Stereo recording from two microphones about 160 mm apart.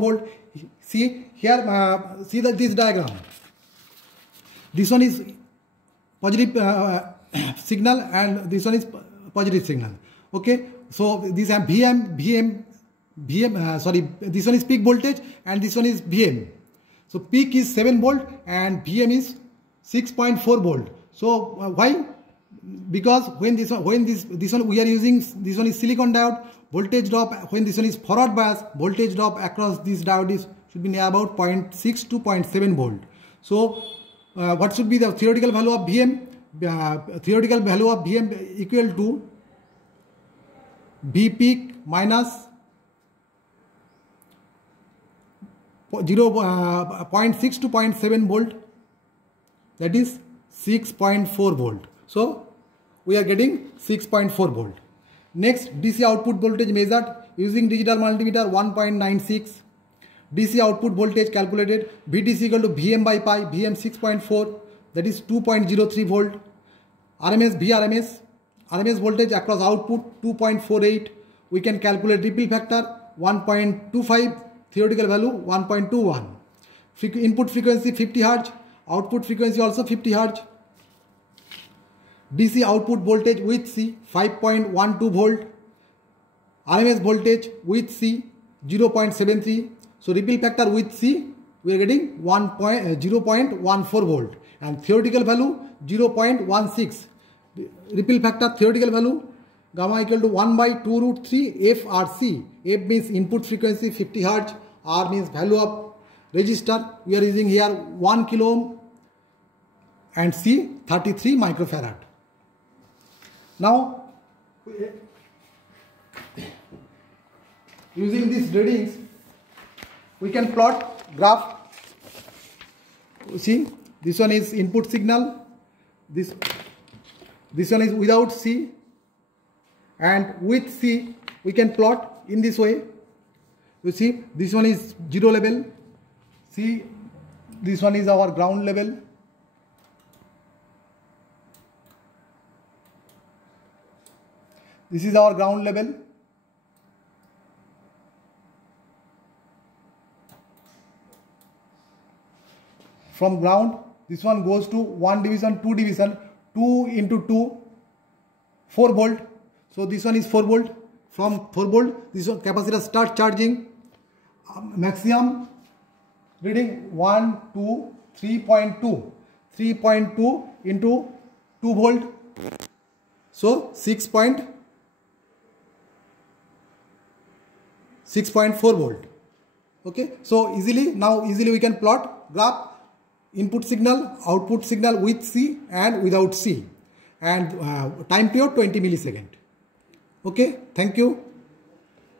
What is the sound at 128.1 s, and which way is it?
Speech, 90° left.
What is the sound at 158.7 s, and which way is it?
A man's voice, 50° left (ahead or behind).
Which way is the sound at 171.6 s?
45° left (ahead or behind).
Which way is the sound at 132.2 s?
90° left.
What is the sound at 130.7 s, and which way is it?
A man's voice, 50° left (ahead or behind).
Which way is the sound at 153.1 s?
55° left (ahead or behind).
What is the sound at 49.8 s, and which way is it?
Speech, 40° left (ahead or behind).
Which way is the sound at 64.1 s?
40° left (ahead or behind).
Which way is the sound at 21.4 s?
45° left (ahead or behind).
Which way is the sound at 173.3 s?
45° left (ahead or behind).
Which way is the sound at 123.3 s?
50° left (ahead or behind).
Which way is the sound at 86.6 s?
45° left (ahead or behind).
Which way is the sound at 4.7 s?
40° left (ahead or behind).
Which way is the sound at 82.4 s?
45° left (ahead or behind).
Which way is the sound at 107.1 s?
40° left (ahead or behind).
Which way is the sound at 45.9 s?
40° left (ahead or behind).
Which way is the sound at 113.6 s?
40° left (ahead or behind).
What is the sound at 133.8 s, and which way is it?
A man's voice, 85° left.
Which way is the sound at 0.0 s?
45° left (ahead or behind).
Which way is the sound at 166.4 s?
50° left (ahead or behind).